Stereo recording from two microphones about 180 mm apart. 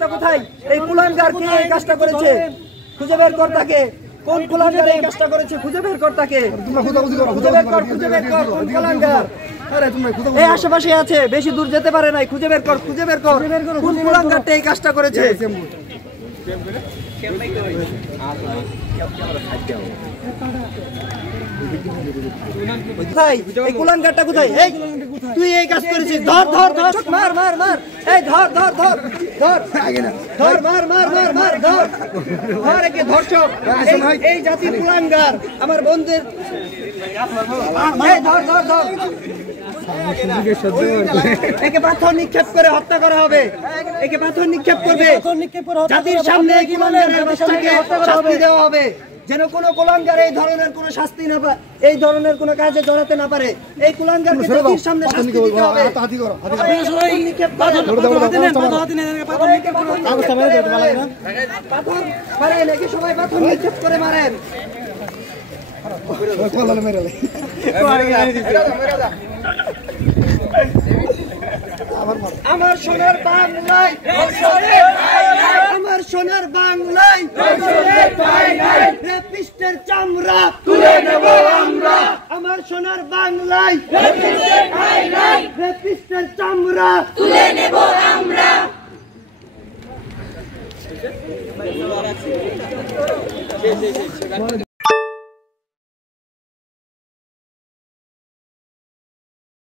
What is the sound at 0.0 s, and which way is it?
A man's voice, 20° right (ahead or behind).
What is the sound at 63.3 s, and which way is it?
Speech, 50° right (ahead or behind).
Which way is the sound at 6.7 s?
60° left (ahead or behind).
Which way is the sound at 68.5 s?
55° right (ahead or behind).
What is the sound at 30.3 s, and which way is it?
A man's voice, 60° right (ahead or behind).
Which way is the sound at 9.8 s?
70° left (ahead or behind).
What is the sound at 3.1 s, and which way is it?
A man's voice, 35° right (ahead or behind).